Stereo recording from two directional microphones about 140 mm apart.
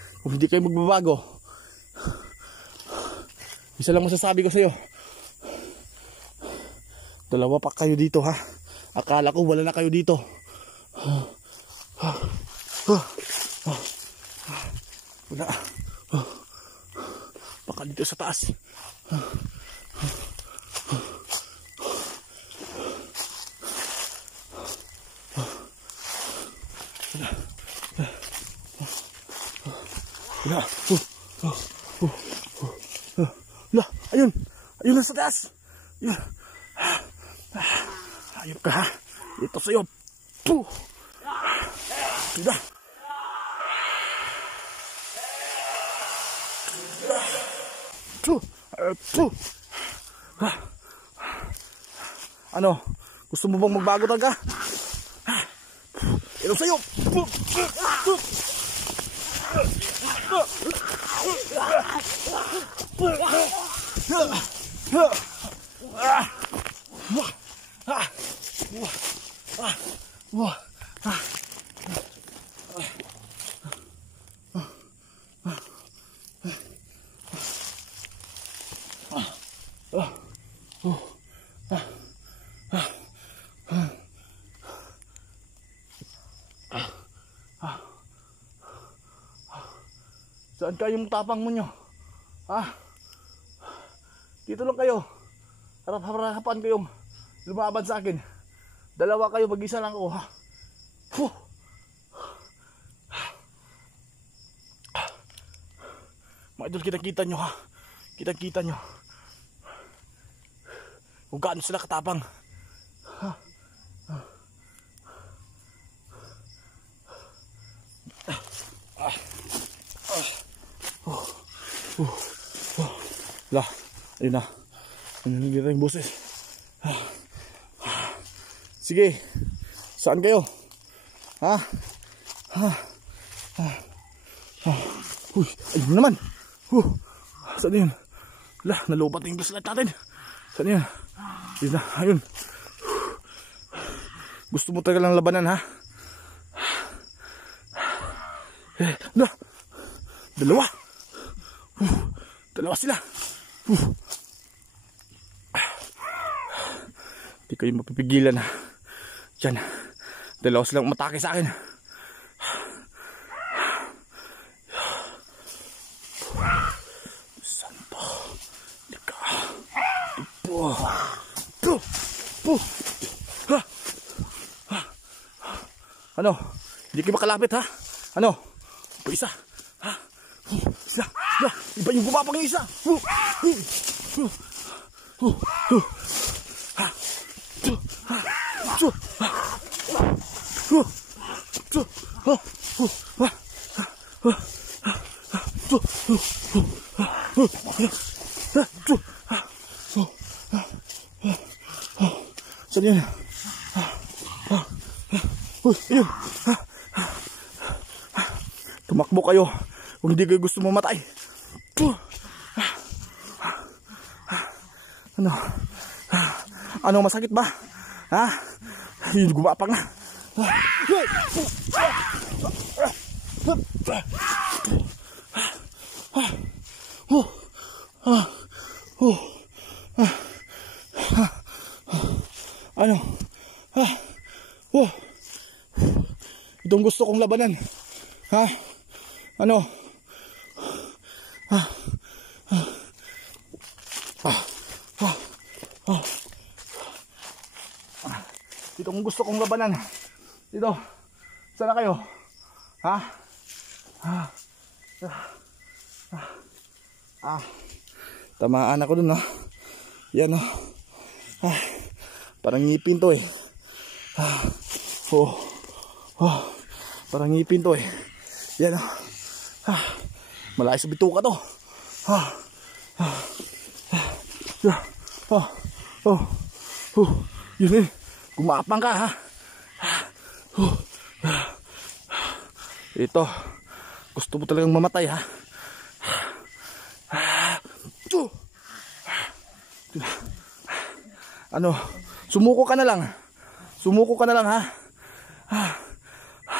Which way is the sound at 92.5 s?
10° right (ahead or behind).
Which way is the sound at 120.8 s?
15° right (ahead or behind).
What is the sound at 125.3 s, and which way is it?
Speech, 55° right (ahead or behind).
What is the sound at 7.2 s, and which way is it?
Speech, 35° right (ahead or behind).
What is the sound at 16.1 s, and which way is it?
Wheeze, 35° right (ahead or behind).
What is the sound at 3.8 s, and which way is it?
Speech, 40° right (ahead or behind).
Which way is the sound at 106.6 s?
15° right (ahead or behind).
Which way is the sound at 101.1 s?
15° right (ahead or behind).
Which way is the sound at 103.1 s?
10° right (ahead or behind).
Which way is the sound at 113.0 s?
5° right (ahead or behind).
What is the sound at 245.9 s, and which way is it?
Walk, 55° right (ahead or behind).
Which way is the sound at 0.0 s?
20° right (ahead or behind).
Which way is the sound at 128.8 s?
25° right (ahead or behind).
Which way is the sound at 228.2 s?
35° right (ahead or behind).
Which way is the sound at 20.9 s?
90° right.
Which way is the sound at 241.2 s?
25° right (ahead or behind).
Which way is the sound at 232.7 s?
55° right (ahead or behind).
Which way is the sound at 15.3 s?
25° right (ahead or behind).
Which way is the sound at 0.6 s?
45° right (ahead or behind).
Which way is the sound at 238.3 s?
55° right (ahead or behind).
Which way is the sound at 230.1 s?
90° right.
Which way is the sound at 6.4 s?
35° right (ahead or behind).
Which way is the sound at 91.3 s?
10° right (ahead or behind).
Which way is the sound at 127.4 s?
15° right (ahead or behind).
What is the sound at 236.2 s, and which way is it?
Speech, 40° right (ahead or behind).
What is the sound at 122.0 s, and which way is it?
Speech, 20° right (ahead or behind).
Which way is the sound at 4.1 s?
55° right (ahead or behind).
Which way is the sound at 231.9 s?
40° right (ahead or behind).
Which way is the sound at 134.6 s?
60° right (ahead or behind).